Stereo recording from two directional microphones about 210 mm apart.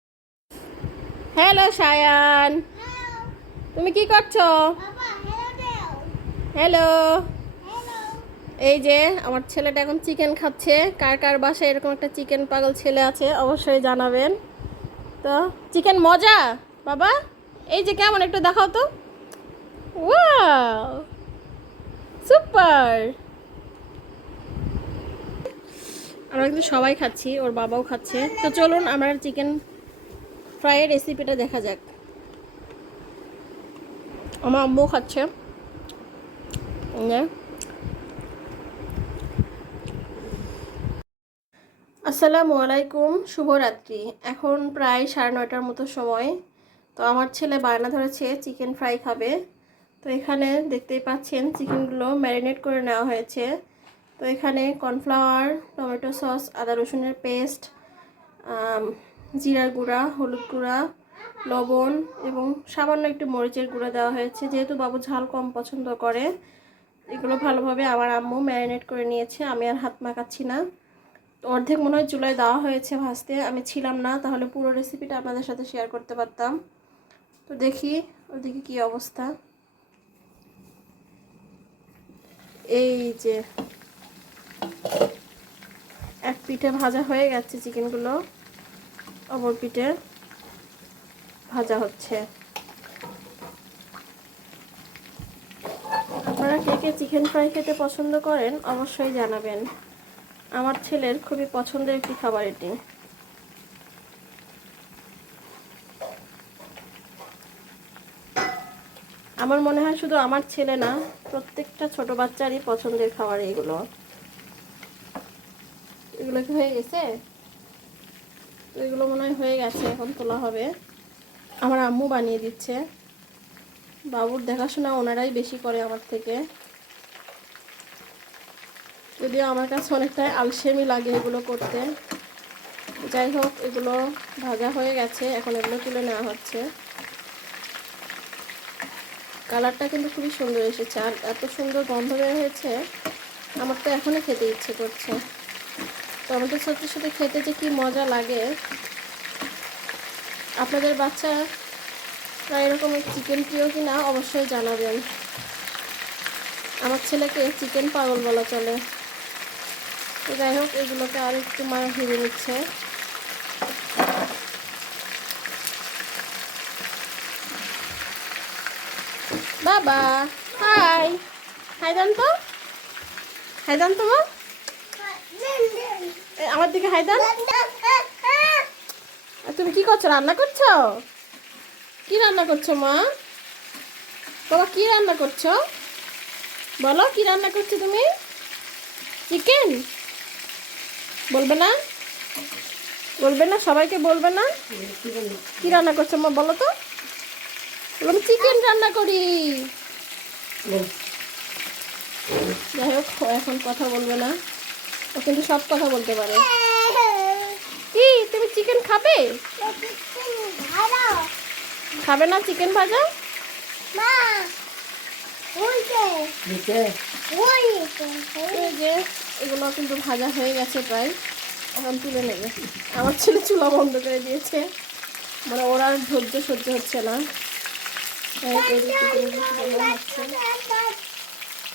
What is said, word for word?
Hello Sayan, তুমি কি করছো? হ্যালো। এই যে আমার ছেলেটা এখন চিকেন খাচ্ছে। কার কার বাসায় এরকম একটা চিকেন পাগল ছেলে আছে অবশ্যই জানাবেন। তো চিকেন মজা বাবা, এই যে কেমন একটু দেখাও তো। Wow super. আমরা কিন্তু সবাই খাচ্ছি, ওর বাবাও খাচ্ছে। তো চলুন আমার চিকেন ফ্রাইয়ের রেসিপিটা দেখা যাক। আমার আম্মু খাচ্ছে। আসসালামু আলাইকুম, শুভরাত্রি। এখন প্রায় সাড়ে নয়টার মতো সময়। তো আমার ছেলে বায়না ধরেছে চিকেন ফ্রাই খাবে। তো এখানে দেখতেই পাচ্ছেন চিকেনগুলো ম্যারিনেট করে নেওয়া হয়েছে। তো এখানে কর্নফ্লাওয়ার, টমেটো সস, আদা রসুনের পেস্ট, জিরার গুঁড়া, হলুদ গুঁড়া, লবণ এবং সামান্য একটু মরিচের গুঁড়া দেওয়া হয়েছে, যেহেতু বাবু ঝাল কম পছন্দ করে। এগুলো ভালোভাবে আমার আম্মু ম্যারিনেট করে নিয়েছে, আমি আর হাত মাখাচ্ছি না। তো অর্ধেক মনে হয় চুলায় দেওয়া হয়েছে ভাজতে, আমি ছিলাম না, তাহলে পুরো রেসিপিটা আপনাদের সাথে শেয়ার করতে পারতাম। তো দেখি ওদিকে কি অবস্থা। এই যে এক পিঠে ভাজা হয়ে গেছে চিকেনগুলো, অপর পিঠে ভাজা হচ্ছে। আপনারা কে কে চিকেন ফ্রাই খেতে পছন্দ করেন অবশ্যই জানাবেন। আমার ছেলের খুবই পছন্দের একটি খাবার এটি। আমার মনে হয় শুধু আমার ছেলে না, প্রত্যেকটা ছোট বাচ্চারই পছন্দের খাবার এগুলো। এগুলো কি হয়ে গেছে? এগুলো মনে হয় হয়ে গেছে, এখন তোলা হবে। আমার আম্মু বানিয়ে দিচ্ছে। বাবুর দেখাশোনা ওনারাই বেশি করে আমার থেকে, যদিও আমার কাছে অনেকটাই আলসেমি লাগে এগুলো করতে। যাই হোক, এগুলো ভাজা হয়ে গেছে, এখন এগুলো তুলে নেওয়া হচ্ছে। কালারটা কিন্তু খুবই সুন্দর এসেছে, আর এত সুন্দর গন্ধ বের হয়েছে, আমার তো এখনই খেতে ইচ্ছে করছে। টমেটো সসের সাথে খেতে যে কি মজা লাগে। আপনাদের বাচ্চারা এরকম চিকেন প্রিয় কি না অবশ্যই জানাবেন। আমার ছেলেকে চিকেন পাগল বলা চলে। তো যাই হোক, এগুলোকে আর একটু মা ভেজে নিচ্ছে। বাবা হাই হাই দান তো, হাই দান তোমার, আমার দিকে হাই দান। তুমি কি করছো? রান্না করছো? কি রান্না করছো মা? বাবা কি রান্না করছো বলো, কি রান্না করছো তুমি? চিকেন বলবে না, বলবে না, সবাইকে বলবে না। কি রান্না করছো মা বলো তো? আমি চিকেন রান্না করি। যাই হোক, এখন কথা বলবে না, ও কিন্তু সব কথা বলতে পারে। কি তুমি চিকেন খাবে? খাবে না চিকেন ভাজা? এগুলো কিন্তু ভাজা হয়ে গেছে প্রায়, এখন তুলে নেবে। আমার ছেলে চুলা বন্ধ করে দিয়েছে, মানে ওরা ধৈর্য সহ্য হচ্ছে না।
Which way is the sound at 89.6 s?
10° right (ahead or behind).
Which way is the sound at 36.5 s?
10° right (ahead or behind).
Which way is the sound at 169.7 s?
20° right (ahead or behind).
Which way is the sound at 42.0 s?
15° right (ahead or behind).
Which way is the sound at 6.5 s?
15° right (ahead or behind).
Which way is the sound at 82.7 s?
15° right (ahead or behind).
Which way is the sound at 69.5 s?
10° right (ahead or behind).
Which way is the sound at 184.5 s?
20° right (ahead or behind).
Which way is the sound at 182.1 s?
25° right (ahead or behind).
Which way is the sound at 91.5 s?
10° right (ahead or behind).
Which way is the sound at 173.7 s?
Centre (ahead or behind).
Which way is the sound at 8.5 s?
10° right (ahead or behind).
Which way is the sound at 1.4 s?
15° right (ahead or behind).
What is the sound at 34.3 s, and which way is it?
Speech, 10° right (ahead or behind).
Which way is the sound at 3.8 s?
10° right (ahead or behind).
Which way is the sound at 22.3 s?
Centre (ahead or behind).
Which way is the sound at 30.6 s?
10° right (ahead or behind).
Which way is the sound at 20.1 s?
Centre (ahead or behind).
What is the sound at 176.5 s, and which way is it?
Speech, centre (ahead or behind).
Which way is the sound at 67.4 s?
10° right (ahead or behind).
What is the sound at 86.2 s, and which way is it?
A woman's voice, 10° right (ahead or behind).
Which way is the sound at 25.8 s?
5° right (ahead or behind).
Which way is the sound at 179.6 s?
10° right (ahead or behind).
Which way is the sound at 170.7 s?
Centre (ahead or behind).